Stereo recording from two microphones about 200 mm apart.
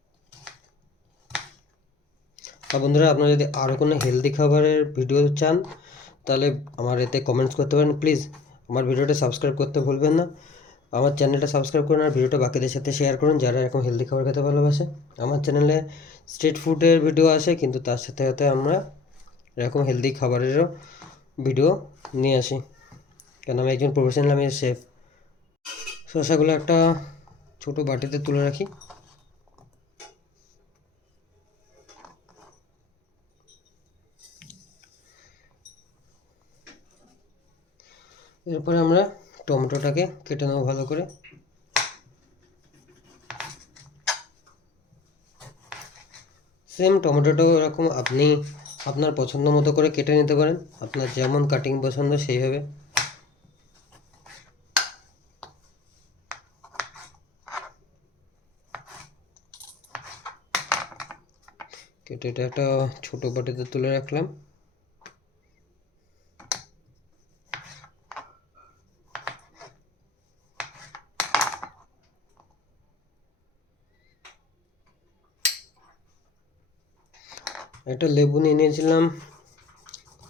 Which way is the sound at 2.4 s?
45° left (ahead or behind).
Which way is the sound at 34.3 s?
50° left (ahead or behind).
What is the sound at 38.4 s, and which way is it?
Speech, 60° left (ahead or behind).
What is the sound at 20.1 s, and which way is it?
Speech, 40° left (ahead or behind).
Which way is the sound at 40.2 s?
50° left (ahead or behind).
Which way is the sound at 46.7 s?
50° left (ahead or behind).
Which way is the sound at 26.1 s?
40° left (ahead or behind).